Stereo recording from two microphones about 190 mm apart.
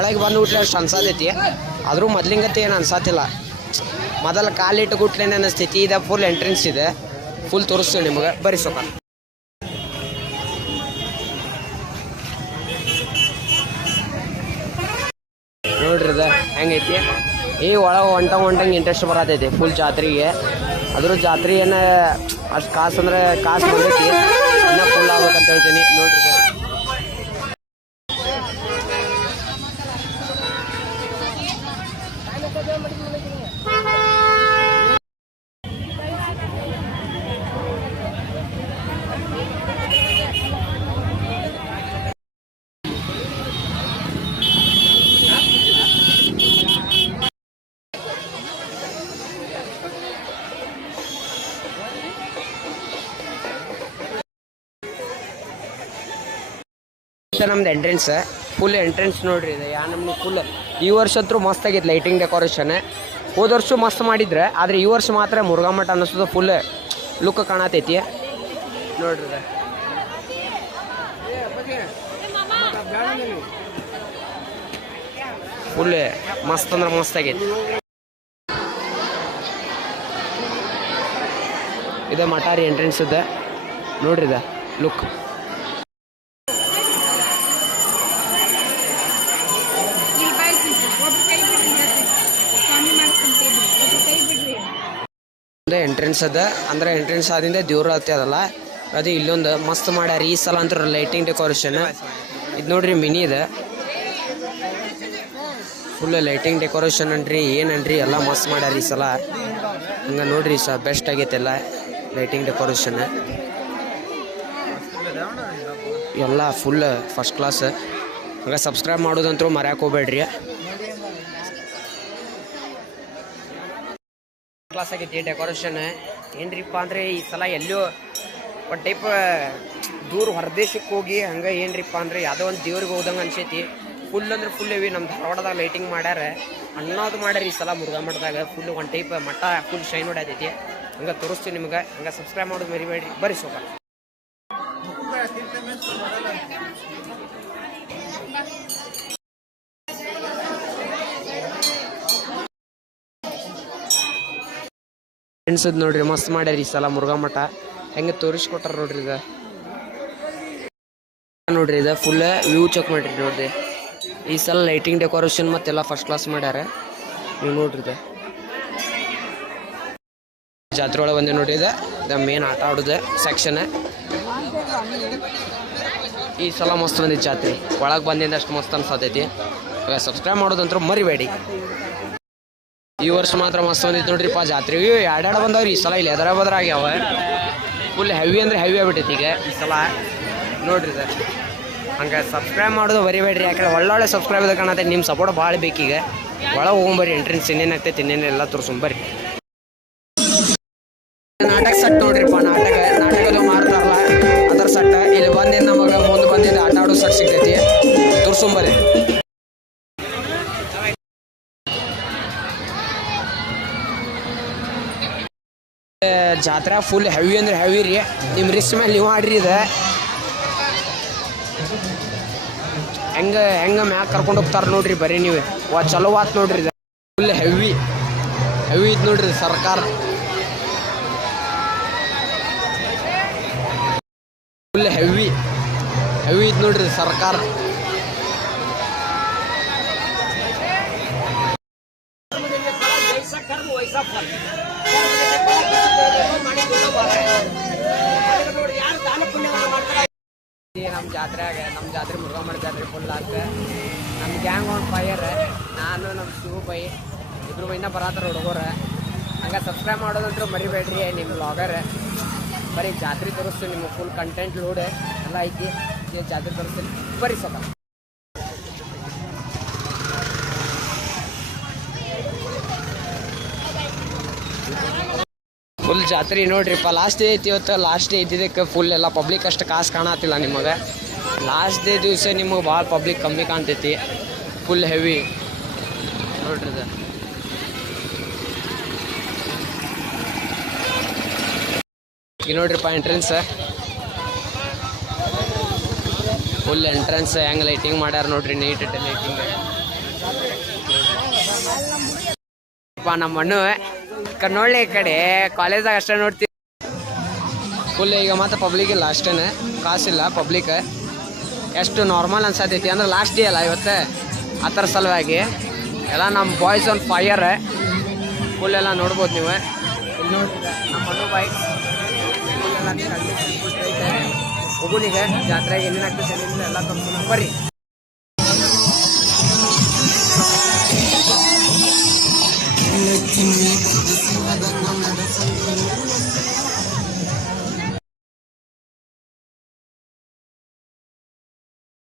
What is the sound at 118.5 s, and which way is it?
Speech, 35° right (ahead or behind).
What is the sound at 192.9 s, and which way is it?
A man's voice, 25° right (ahead or behind).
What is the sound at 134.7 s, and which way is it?
Speech, 5° left (ahead or behind).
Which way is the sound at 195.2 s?
10° right (ahead or behind).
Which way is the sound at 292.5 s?
20° right (ahead or behind).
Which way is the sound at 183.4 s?
35° right (ahead or behind).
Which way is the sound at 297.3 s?
10° right (ahead or behind).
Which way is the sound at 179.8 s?
20° right (ahead or behind).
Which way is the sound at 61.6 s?
10° right (ahead or behind).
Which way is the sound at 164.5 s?
45° right (ahead or behind).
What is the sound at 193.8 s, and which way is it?
Speech, 10° right (ahead or behind).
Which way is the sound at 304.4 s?
15° left (ahead or behind).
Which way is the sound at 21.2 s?
25° right (ahead or behind).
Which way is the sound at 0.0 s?
25° right (ahead or behind).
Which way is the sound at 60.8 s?
25° right (ahead or behind).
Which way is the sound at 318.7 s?
10° left (ahead or behind).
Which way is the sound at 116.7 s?
40° right (ahead or behind).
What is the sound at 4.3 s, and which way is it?
Speech, 15° right (ahead or behind).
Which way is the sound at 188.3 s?
25° right (ahead or behind).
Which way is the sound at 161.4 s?
35° right (ahead or behind).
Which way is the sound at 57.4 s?
35° right (ahead or behind).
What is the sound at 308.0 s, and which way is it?
Speech, 25° right (ahead or behind).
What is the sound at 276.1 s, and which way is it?
Speech, 30° right (ahead or behind).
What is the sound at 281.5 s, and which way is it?
A man's voice, 15° right (ahead or behind).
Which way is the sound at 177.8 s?
5° right (ahead or behind).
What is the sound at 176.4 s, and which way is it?
Speech, 5° right (ahead or behind).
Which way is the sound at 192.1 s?
5° right (ahead or behind).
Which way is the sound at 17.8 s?
25° right (ahead or behind).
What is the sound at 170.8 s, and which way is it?
Speech, 40° right (ahead or behind).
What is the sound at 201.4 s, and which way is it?
Music, 40° right (ahead or behind).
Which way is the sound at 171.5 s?
25° right (ahead or behind).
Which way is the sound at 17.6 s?
15° right (ahead or behind).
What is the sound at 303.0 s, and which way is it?
Speech, centre (ahead or behind).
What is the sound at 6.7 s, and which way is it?
Speech, 15° right (ahead or behind).